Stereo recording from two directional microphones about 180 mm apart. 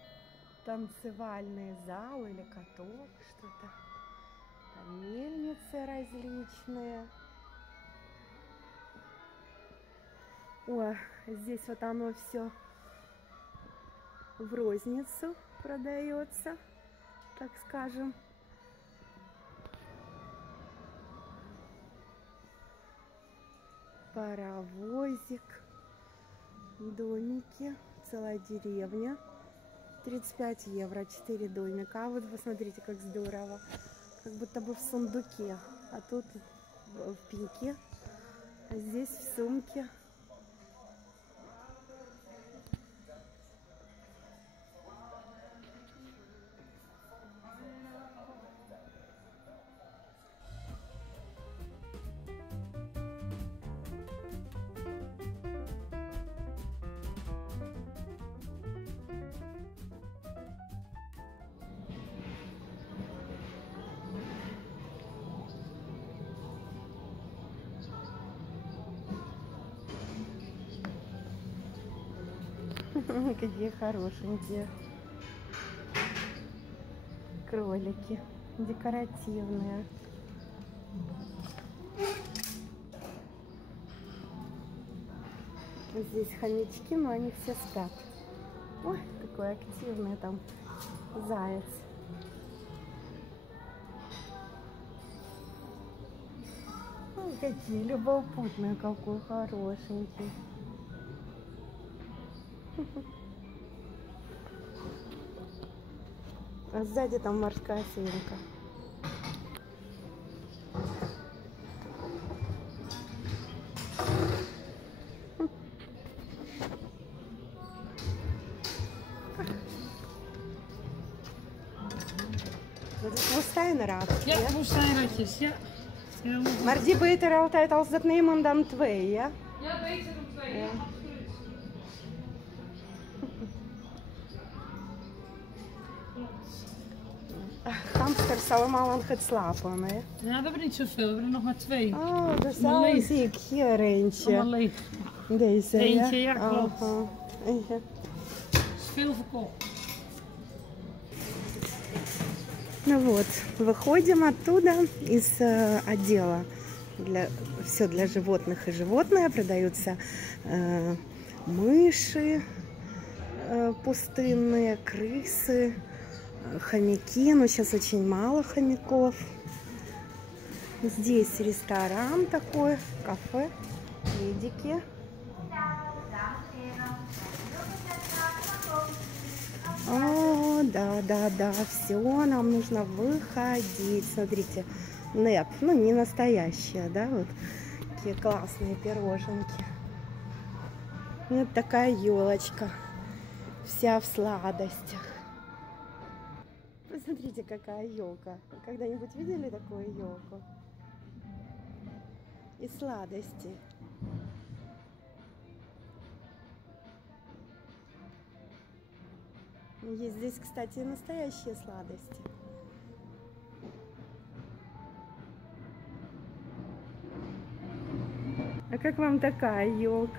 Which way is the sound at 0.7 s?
5° right (ahead or behind).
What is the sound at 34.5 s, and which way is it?
Speech, 5° right (ahead or behind).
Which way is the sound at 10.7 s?
15° right (ahead or behind).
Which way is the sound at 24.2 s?
5° right (ahead or behind).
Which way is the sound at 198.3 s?
15° left (ahead or behind).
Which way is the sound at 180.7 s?
Centre (ahead or behind).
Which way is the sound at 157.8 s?
5° right (ahead or behind).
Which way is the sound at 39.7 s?
5° right (ahead or behind).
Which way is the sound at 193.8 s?
5° left (ahead or behind).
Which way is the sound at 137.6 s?
5° right (ahead or behind).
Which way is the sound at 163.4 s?
5° right (ahead or behind).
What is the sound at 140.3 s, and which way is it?
Speech, 30° left (ahead or behind).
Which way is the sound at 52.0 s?
Centre (ahead or behind).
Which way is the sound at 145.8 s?
10° left (ahead or behind).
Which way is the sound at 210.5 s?
15° left (ahead or behind).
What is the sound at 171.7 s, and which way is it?
Speech, 5° left (ahead or behind).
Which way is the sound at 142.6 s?
40° left (ahead or behind).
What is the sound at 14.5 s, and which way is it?
A woman's voice, 10° right (ahead or behind).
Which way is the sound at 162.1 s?
10° right (ahead or behind).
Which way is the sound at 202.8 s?
5° left (ahead or behind).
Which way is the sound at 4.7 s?
Centre (ahead or behind).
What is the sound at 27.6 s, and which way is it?
Speech, 15° right (ahead or behind).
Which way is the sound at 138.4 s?
5° right (ahead or behind).